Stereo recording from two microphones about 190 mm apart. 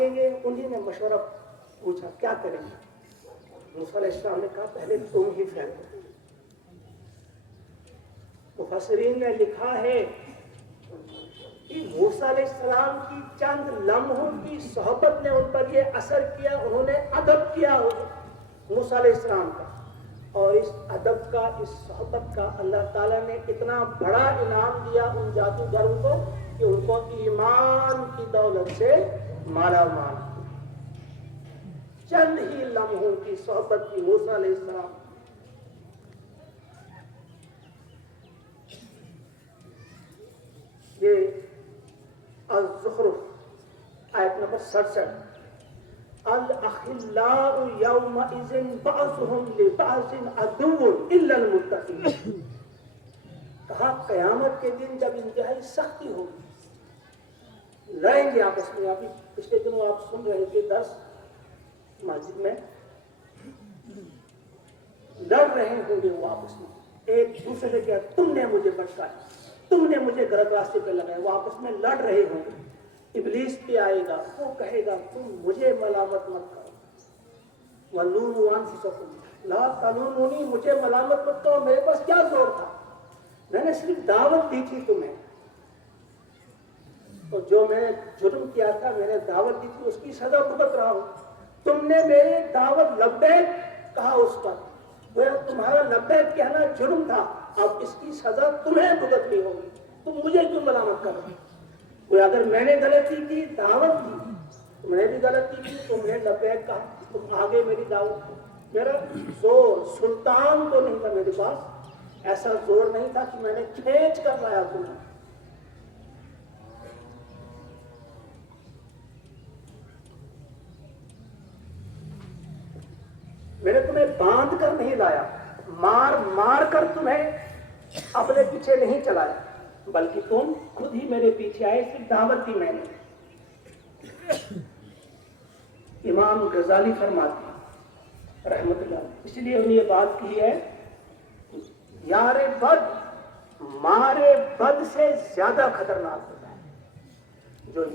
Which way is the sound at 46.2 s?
50° right (ahead or behind).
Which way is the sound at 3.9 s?
60° right (ahead or behind).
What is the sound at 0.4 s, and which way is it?
A man's voice, 40° right (ahead or behind).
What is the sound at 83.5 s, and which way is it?
A woman's voice, 45° right (ahead or behind).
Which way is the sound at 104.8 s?
50° right (ahead or behind).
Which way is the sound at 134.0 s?
65° right (ahead or behind).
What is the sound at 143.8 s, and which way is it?
A man's voice, 15° left (ahead or behind).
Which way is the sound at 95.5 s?
45° right (ahead or behind).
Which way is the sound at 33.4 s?
45° right (ahead or behind).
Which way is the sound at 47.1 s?
50° right (ahead or behind).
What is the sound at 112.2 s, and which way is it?
A woman's voice, 45° right (ahead or behind).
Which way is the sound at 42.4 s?
50° right (ahead or behind).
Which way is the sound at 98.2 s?
45° right (ahead or behind).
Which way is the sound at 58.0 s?
50° right (ahead or behind).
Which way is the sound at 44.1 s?
50° right (ahead or behind).